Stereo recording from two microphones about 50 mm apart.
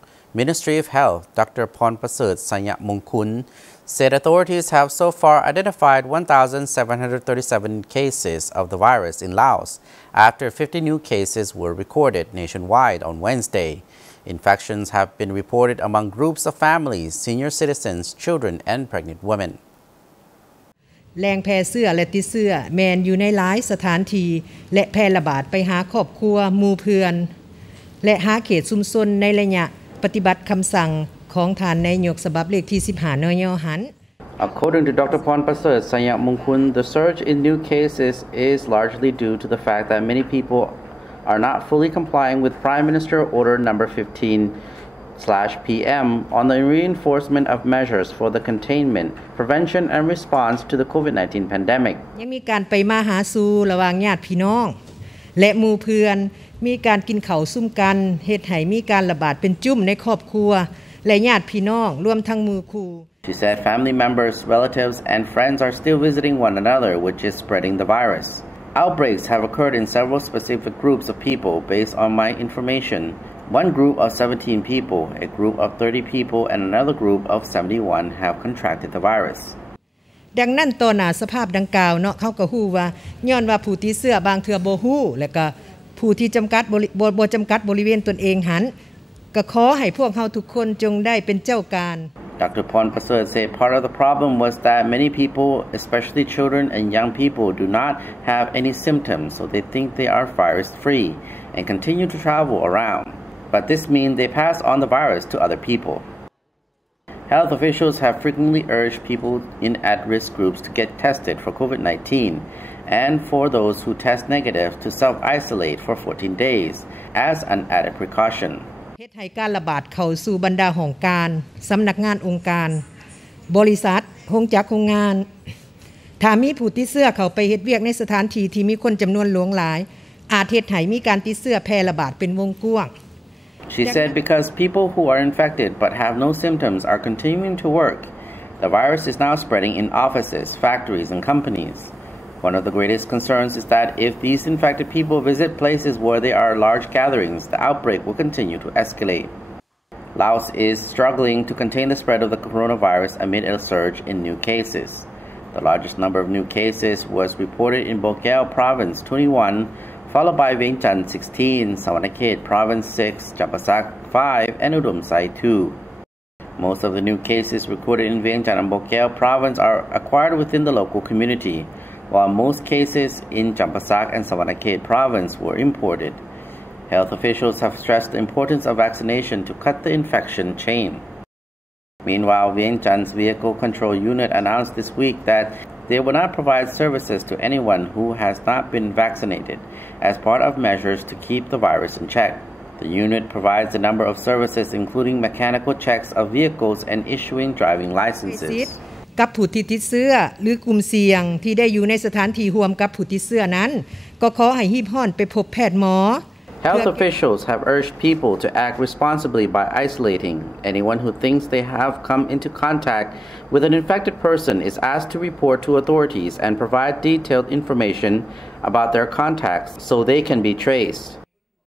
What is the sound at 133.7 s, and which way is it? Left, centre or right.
Speech, left.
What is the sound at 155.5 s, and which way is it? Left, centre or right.
Speech, left.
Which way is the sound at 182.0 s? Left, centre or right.
Left.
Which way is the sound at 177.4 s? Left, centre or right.
Left.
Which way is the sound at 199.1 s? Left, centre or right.
Centre.